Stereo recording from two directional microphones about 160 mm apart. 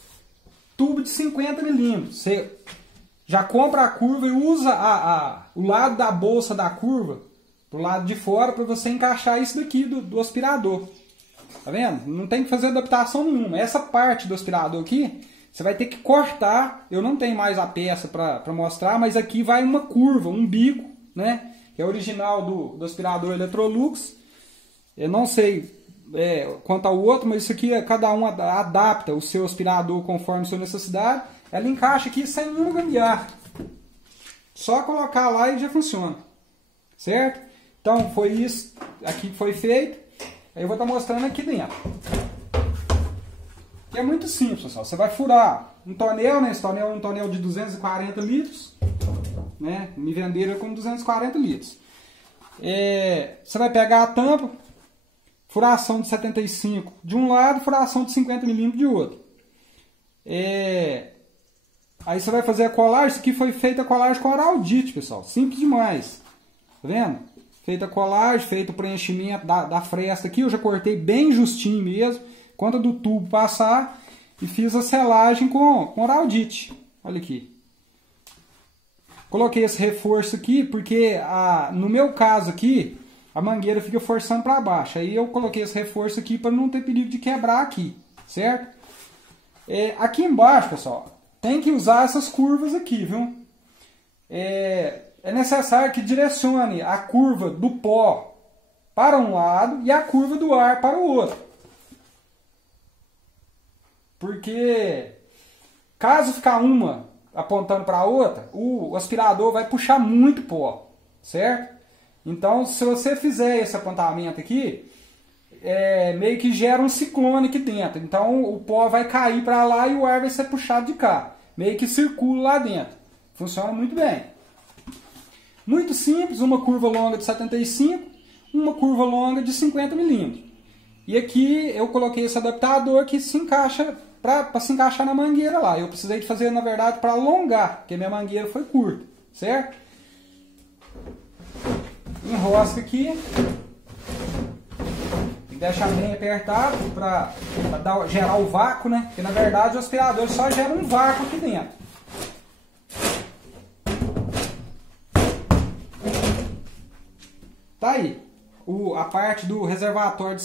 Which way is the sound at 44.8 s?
35° right (ahead or behind).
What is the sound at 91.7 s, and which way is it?
Speech, 30° right (ahead or behind).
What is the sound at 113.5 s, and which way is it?
Speech, 25° right (ahead or behind).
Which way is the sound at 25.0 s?
45° right (ahead or behind).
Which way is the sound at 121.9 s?
30° right (ahead or behind).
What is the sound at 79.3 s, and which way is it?
Speech, 35° right (ahead or behind).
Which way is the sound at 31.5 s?
15° right (ahead or behind).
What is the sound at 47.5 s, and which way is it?
Speech, 40° right (ahead or behind).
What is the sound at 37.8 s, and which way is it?
Speech, 40° right (ahead or behind).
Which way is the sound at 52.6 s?
35° right (ahead or behind).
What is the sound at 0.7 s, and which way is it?
Speech, 20° right (ahead or behind).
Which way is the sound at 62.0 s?
35° right (ahead or behind).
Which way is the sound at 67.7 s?
40° right (ahead or behind).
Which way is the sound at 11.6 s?
40° right (ahead or behind).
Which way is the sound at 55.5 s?
40° right (ahead or behind).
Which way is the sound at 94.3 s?
30° right (ahead or behind).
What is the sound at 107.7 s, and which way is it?
Speech, 30° right (ahead or behind).